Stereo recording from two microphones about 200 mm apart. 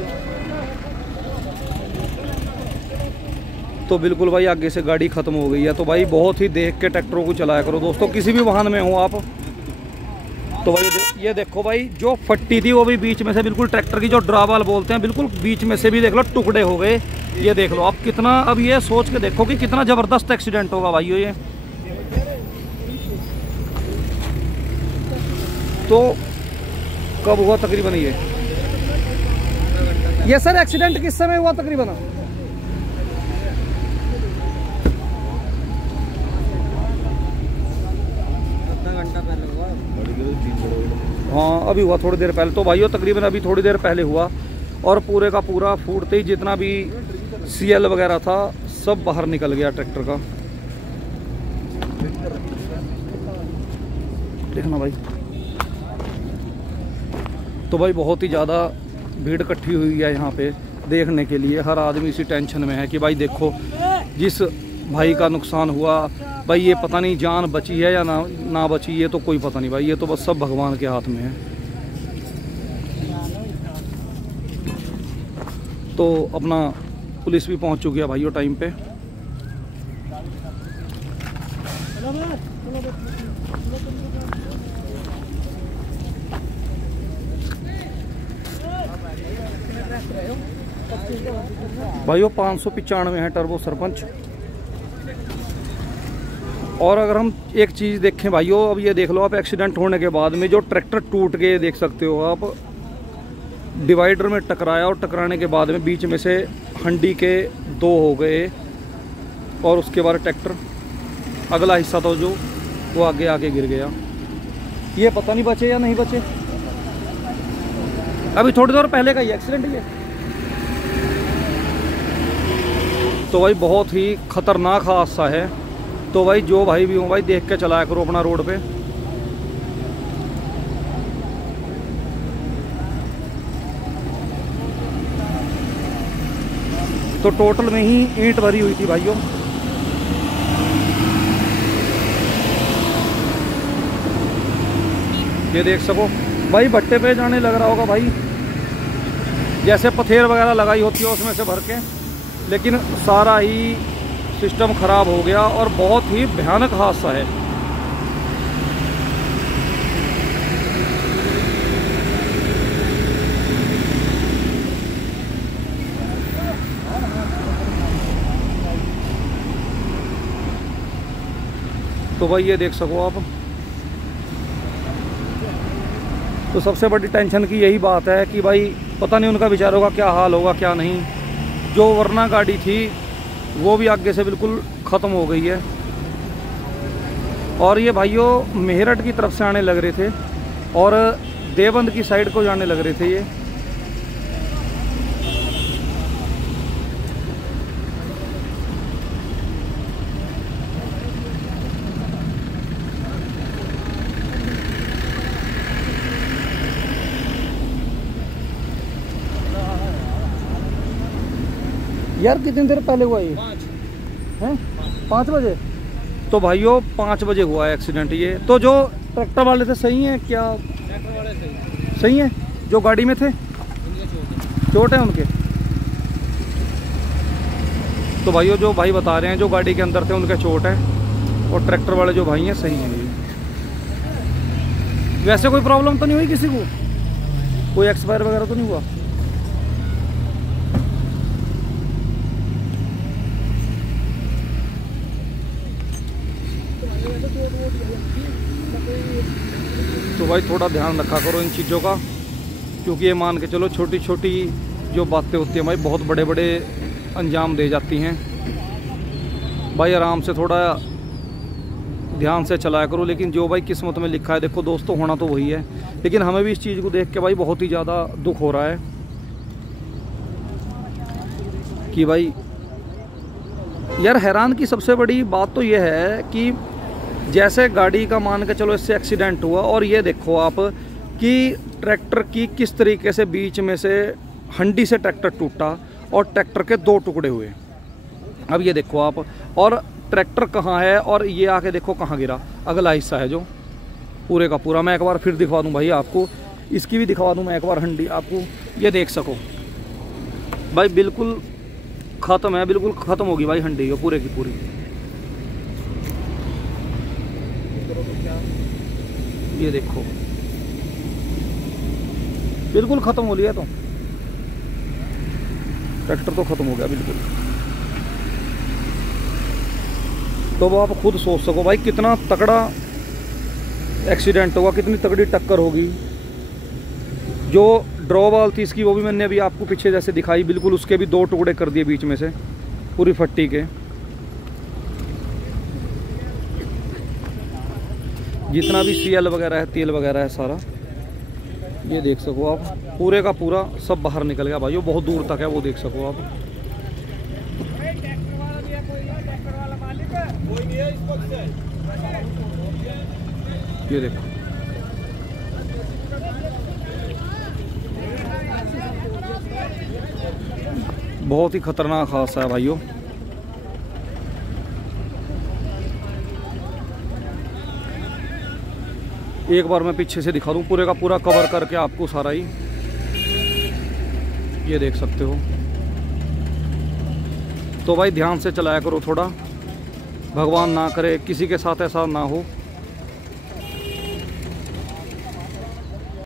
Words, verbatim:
तो बिल्कुल भाई आगे से गाड़ी ख़त्म हो गई है। तो भाई बहुत ही देख के ट्रैक्टरों को चलाया करो दोस्तों, किसी भी वाहन में हो आप। तो भाई दे, ये देखो भाई जो फट्टी थी वो भी बीच में से बिल्कुल ट्रैक्टर की जो ड्राबाल बोलते हैं बिल्कुल बीच में से भी देख लो टुकड़े हो गए। ये देख लो आप कितना, अब ये सोच के देखो कि कितना ज़बरदस्त एक्सीडेंट होगा भाई ये। तो कब हुआ तकरीबन ये ये सर एक्सीडेंट किस समय हुआ तकरीबन? हाँ अभी हुआ थोड़ी देर पहले। तो भाइयों तकरीबन अभी थोड़ी देर पहले हुआ और पूरे का पूरा फूटते ही जितना भी सीएल वगैरह था सब बाहर निकल गया ट्रैक्टर का। देखना भाई। तो भाई बहुत ही ज़्यादा भीड़ इकट्ठी हुई है यहाँ पे देखने के लिए। हर आदमी इसी टेंशन में है कि भाई देखो जिस भाई का नुकसान हुआ भाई ये पता नहीं जान बची है या ना ना बची, ये तो कोई पता नहीं भाई, ये तो बस सब भगवान के हाथ में है। तो अपना पुलिस भी पहुंच चुकी है भाइयों टाइम पे। भाइयों पाँच सौ पिचानवे है टर्बो सरपंच। और अगर हम एक चीज़ देखें भाइयों, अब ये देख लो आप एक्सीडेंट होने के बाद में जो ट्रैक्टर टूट के देख सकते हो आप, डिवाइडर में टकराया और टकराने के बाद में बीच में से हंडी के दो हो गए और उसके बाद ट्रैक्टर अगला हिस्सा तो जो वो आगे आके गिर गया। ये पता नहीं बचे या नहीं बचे। अभी थोड़ी देर पहले का ही एक्सीडेंट ये। तो भाई बहुत ही खतरनाक हादसा है। तो भाई जो भाई भी हो भाई देख के चलाया करो अपना रोड पे। तो टोटल में ही ईंट भरी हुई थी भाइयों। ये देख सको भाई भट्टे पे जाने लग रहा होगा भाई, जैसे पथेर वगैरह लगाई होती है उसमें से भर के, लेकिन सारा ही सिस्टम ख़राब हो गया और बहुत ही भयानक हादसा है। तो भाई ये देख सको आप। तो सबसे बड़ी टेंशन की यही बात है कि भाई पता नहीं उनका बेचारों का क्या हाल होगा क्या नहीं। जो वरना गाड़ी थी वो भी आगे से बिल्कुल ख़त्म हो गई है। और ये भाइयों मेरठ की तरफ से आने लग रहे थे और देवबंद की साइड को जाने लग रहे थे ये। यार कितनी देर पहले हुआ ये? पाँच हैं पाँच बजे। तो भाइयों पाँच बजे हुआ है एक्सीडेंट ये। तो जो ट्रैक्टर वाले थे सही हैं क्या? ट्रैक्टर वाले सही सही हैं, जो गाड़ी में थे चोट है उनके। तो भाइयों जो भाई बता रहे हैं जो गाड़ी के अंदर थे उनके चोट है, और ट्रैक्टर वाले जो भाई हैं सही हैं ये। वैसे कोई प्रॉब्लम तो नहीं हुई किसी को? कोई एक्सपायर वगैरह तो नहीं हुआ? तो भाई थोड़ा ध्यान रखा करो इन चीज़ों का, क्योंकि ये मान के चलो छोटी छोटी जो बातें होती हैं भाई बहुत बड़े बड़े अंजाम दे जाती हैं। भाई आराम से थोड़ा ध्यान से चलाया करो, लेकिन जो भाई किस्मत में लिखा है देखो दोस्तों होना तो वही है। लेकिन हमें भी इस चीज़ को देख के भाई बहुत ही ज़्यादा दुख हो रहा है कि भाई यार हैरान की सबसे बड़ी बात तो ये है कि जैसे गाड़ी का मान के चलो इससे एक्सीडेंट हुआ, और ये देखो आप कि ट्रैक्टर की किस तरीके से बीच में से हंडी से ट्रैक्टर टूटा और ट्रैक्टर के दो टुकड़े हुए। अब ये देखो आप, और ट्रैक्टर कहाँ है और ये आके देखो कहाँ गिरा। अगला हिस्सा है जो पूरे का पूरा, मैं एक बार फिर दिखा दूँ भाई आपको, इसकी भी दिखा दूँ मैं एक बार हंडी आपको, ये देख सको भाई बिल्कुल ख़त्म है, बिल्कुल ख़त्म होगी भाई हंडी पूरे की पूरी। ये देखो बिल्कुल ख़त्म हो लिया, तो ट्रैक्टर तो ख़त्म हो गया बिल्कुल। तो वो आप खुद सोच सको भाई कितना तगड़ा एक्सीडेंट होगा, कितनी तगड़ी टक्कर होगी। जो ड्रॉ वाल थी इसकी वो भी मैंने अभी आपको पीछे जैसे दिखाई, बिल्कुल उसके भी दो टुकड़े कर दिए बीच में से पूरी फट्टी के। जितना भी सीएल वगैरह है, तेल वगैरह है सारा, ये देख सको आप पूरे का पूरा सब बाहर निकल गया भाई, वो बहुत दूर तक है वो देख सको आप। ये देखो बहुत ही खतरनाक हादसा है भाइयों। एक बार मैं पीछे से दिखा दूं, पूरे का पूरा कवर करके आपको सारा ही, ये देख सकते हो। तो भाई ध्यान से चलाया करो थोड़ा, भगवान ना करे किसी के साथ ऐसा ना हो।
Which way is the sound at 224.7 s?
15° left (ahead or behind).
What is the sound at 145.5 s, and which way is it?
Speech, 5° right (ahead or behind).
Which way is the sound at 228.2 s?
Centre (ahead or behind).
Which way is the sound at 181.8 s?
Centre (ahead or behind).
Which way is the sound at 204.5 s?
55° left (ahead or behind).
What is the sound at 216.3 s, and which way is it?
Speech, 5° right (ahead or behind).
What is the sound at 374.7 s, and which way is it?
Speech, centre (ahead or behind).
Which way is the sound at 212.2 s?
15° right (ahead or behind).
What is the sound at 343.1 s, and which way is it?
Speech, centre (ahead or behind).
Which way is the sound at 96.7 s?
Centre (ahead or behind).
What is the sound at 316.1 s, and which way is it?
Speech, 10° right (ahead or behind).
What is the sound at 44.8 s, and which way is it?
Speech, 10° right (ahead or behind).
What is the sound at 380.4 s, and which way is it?
Speech, 5° right (ahead or behind).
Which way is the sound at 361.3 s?
5° left (ahead or behind).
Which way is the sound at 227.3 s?
50° left (ahead or behind).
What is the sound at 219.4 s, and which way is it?
Speech, 20° left (ahead or behind).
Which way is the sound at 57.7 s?
Centre (ahead or behind).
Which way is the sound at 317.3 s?
55° left (ahead or behind).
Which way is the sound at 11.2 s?
Centre (ahead or behind).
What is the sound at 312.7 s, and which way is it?
Speech, 20° left (ahead or behind).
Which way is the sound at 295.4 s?
Centre (ahead or behind).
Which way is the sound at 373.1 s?
55° left (ahead or behind).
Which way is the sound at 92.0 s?
10° left (ahead or behind).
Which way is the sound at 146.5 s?
5° left (ahead or behind).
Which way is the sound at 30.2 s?
10° right (ahead or behind).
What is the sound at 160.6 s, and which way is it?
Vehicle, 50° right (ahead or behind).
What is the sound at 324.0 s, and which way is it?
Speech, centre (ahead or behind).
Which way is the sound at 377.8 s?
5° right (ahead or behind).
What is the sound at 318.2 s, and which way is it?
Vehicle, 55° left (ahead or behind).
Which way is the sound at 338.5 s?
5° right (ahead or behind).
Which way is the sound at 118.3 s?
5° left (ahead or behind).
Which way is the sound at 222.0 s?
15° left (ahead or behind).